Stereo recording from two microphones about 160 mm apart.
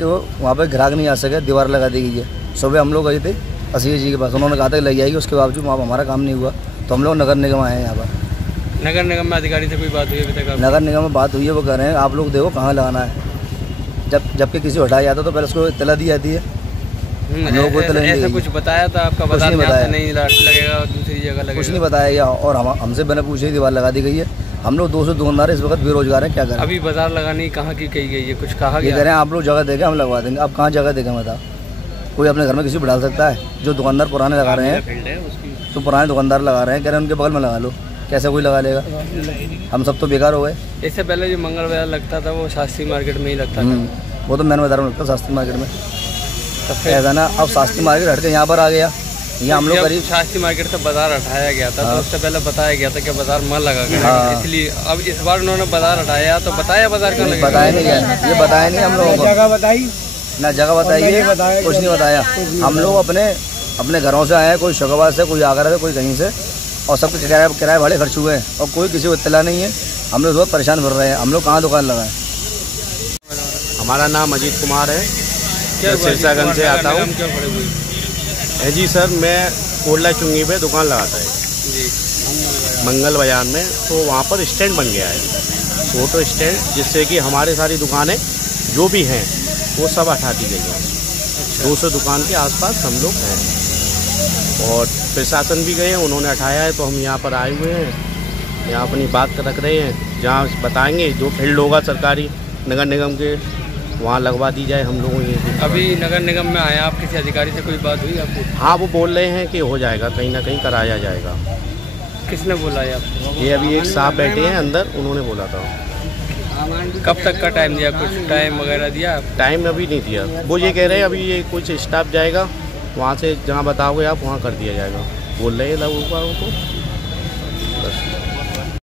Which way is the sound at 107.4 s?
10° right (ahead or behind).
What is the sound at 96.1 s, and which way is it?
Speech, 15° right (ahead or behind).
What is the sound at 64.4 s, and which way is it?
Speech, 10° right (ahead or behind).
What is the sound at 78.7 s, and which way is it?
Speech, 10° right (ahead or behind).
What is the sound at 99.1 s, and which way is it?
Speech, 5° right (ahead or behind).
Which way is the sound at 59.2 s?
45° left (ahead or behind).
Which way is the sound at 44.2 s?
15° right (ahead or behind).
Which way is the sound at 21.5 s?
10° right (ahead or behind).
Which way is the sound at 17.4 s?
5° right (ahead or behind).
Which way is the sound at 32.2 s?
10° right (ahead or behind).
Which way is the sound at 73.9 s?
5° right (ahead or behind).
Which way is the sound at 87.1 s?
5° right (ahead or behind).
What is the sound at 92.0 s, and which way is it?
Speech, 20° right (ahead or behind).